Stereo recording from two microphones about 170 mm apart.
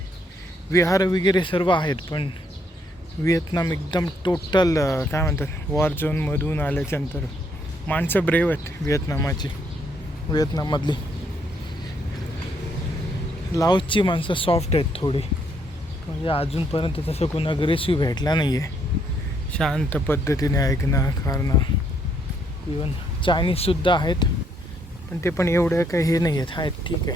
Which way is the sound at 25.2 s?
15° left (ahead or behind).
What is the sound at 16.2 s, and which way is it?
Speech, 35° left (ahead or behind).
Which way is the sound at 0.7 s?
15° left (ahead or behind).